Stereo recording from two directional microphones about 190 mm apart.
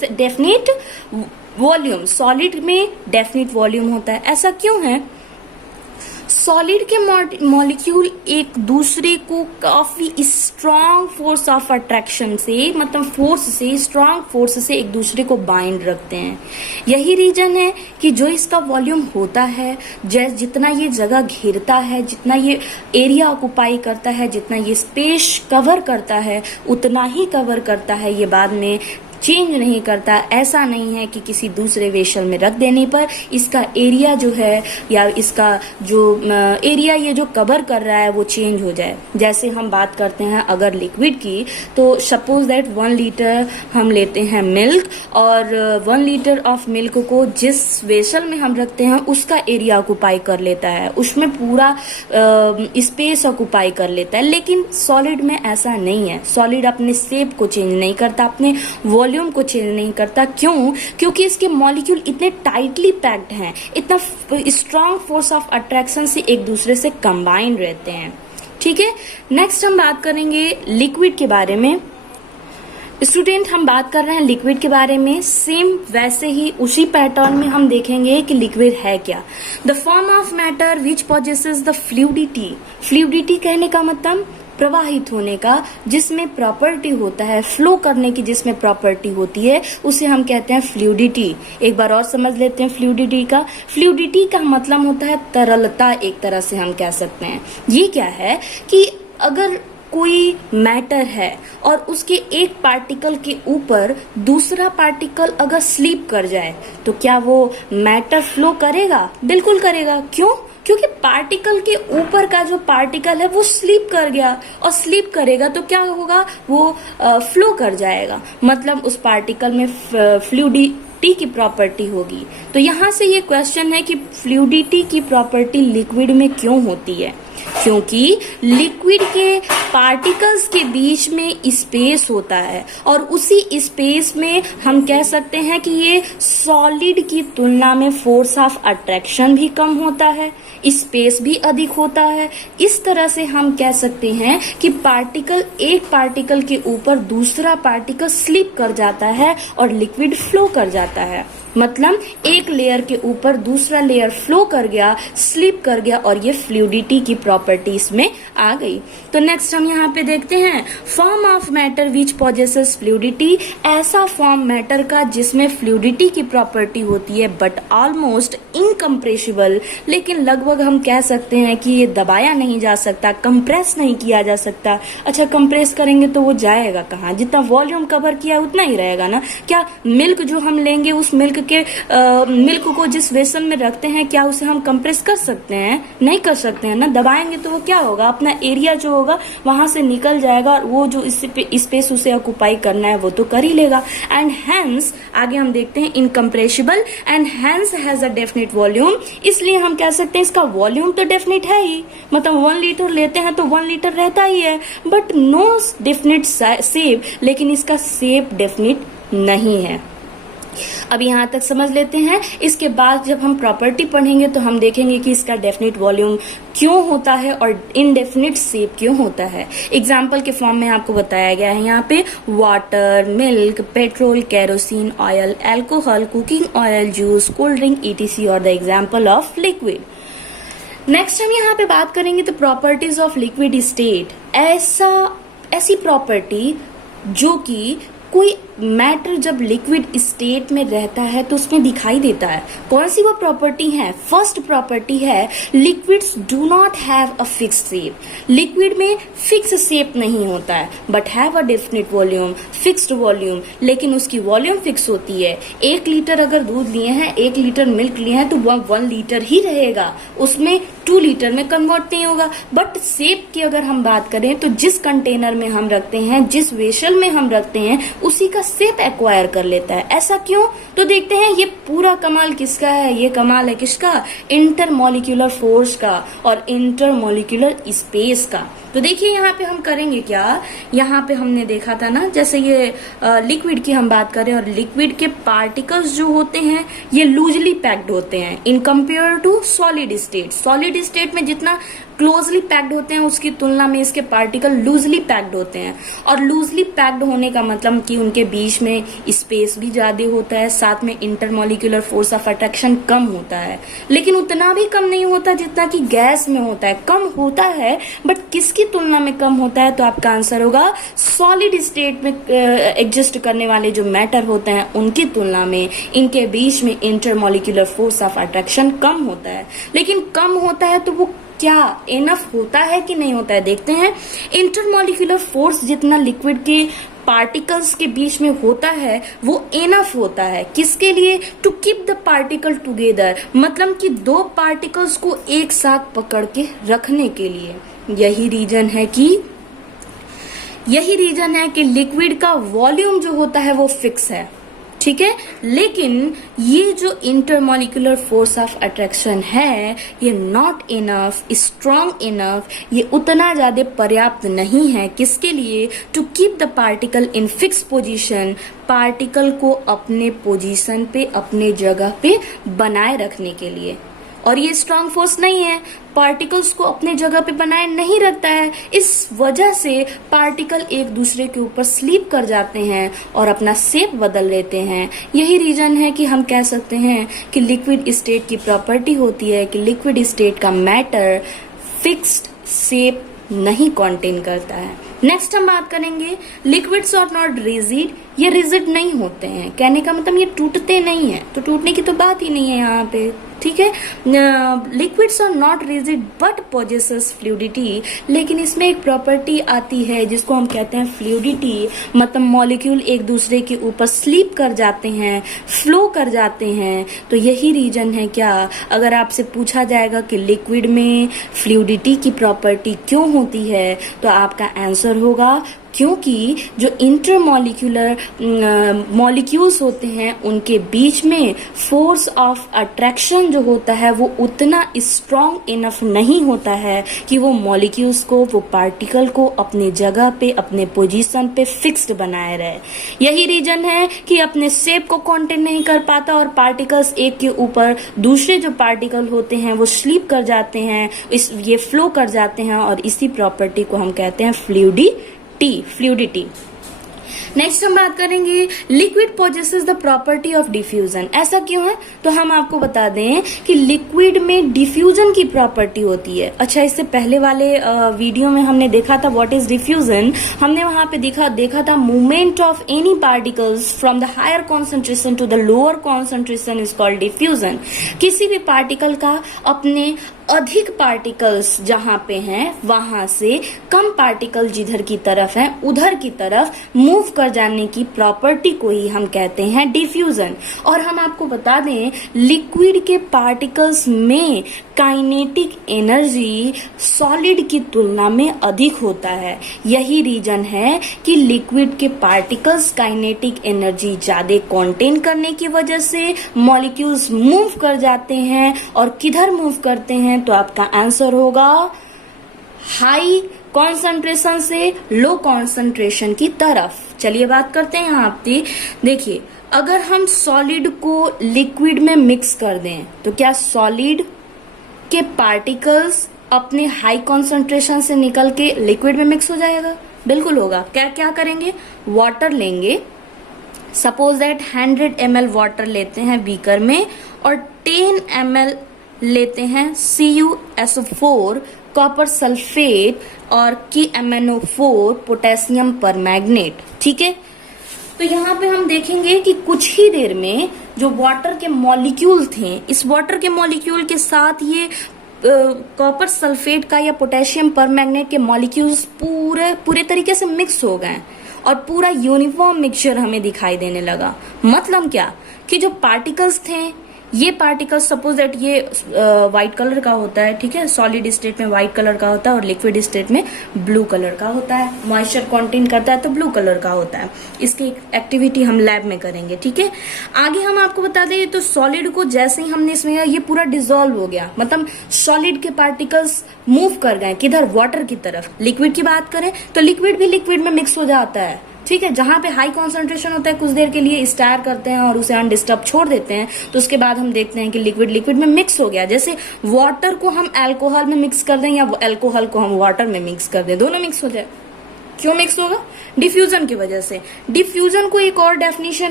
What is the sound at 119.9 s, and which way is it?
Speech, 40° right (ahead or behind).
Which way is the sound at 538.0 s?
50° right (ahead or behind).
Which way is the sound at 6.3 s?
45° right (ahead or behind).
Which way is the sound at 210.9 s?
40° right (ahead or behind).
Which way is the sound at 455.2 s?
40° right (ahead or behind).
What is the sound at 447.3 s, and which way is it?
A woman's voice, 45° right (ahead or behind).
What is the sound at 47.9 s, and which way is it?
A woman's voice, 50° right (ahead or behind).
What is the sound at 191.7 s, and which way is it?
A woman's voice, 40° right (ahead or behind).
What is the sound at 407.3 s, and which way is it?
A woman's voice, 45° right (ahead or behind).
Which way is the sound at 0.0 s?
40° right (ahead or behind).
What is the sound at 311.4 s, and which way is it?
A woman's voice, 40° right (ahead or behind).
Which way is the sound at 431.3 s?
40° right (ahead or behind).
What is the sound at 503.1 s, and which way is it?
A woman's voice, 40° right (ahead or behind).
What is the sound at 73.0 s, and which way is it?
A woman's voice, 45° right (ahead or behind).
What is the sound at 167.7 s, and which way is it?
A woman's voice, 55° right (ahead or behind).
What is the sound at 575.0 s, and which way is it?
A woman's voice, 45° right (ahead or behind).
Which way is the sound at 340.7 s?
55° right (ahead or behind).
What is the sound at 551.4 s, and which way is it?
A woman's voice, 45° right (ahead or behind).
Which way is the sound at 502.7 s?
45° right (ahead or behind).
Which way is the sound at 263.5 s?
40° right (ahead or behind).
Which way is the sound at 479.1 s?
40° right (ahead or behind).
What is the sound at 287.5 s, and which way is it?
A woman's voice, 45° right (ahead or behind).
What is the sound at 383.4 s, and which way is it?
A woman's voice, 45° right (ahead or behind).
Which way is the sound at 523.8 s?
45° right (ahead or behind).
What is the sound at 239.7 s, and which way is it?
A woman's voice, 40° right (ahead or behind).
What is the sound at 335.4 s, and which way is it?
A woman's voice, 50° right (ahead or behind).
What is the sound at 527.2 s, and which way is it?
A woman's voice, 55° right (ahead or behind).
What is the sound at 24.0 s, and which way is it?
A woman's voice, 45° right (ahead or behind).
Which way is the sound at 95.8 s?
45° right (ahead or behind).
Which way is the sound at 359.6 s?
50° right (ahead or behind).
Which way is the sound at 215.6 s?
35° right (ahead or behind).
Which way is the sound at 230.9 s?
45° right (ahead or behind).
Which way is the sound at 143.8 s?
45° right (ahead or behind).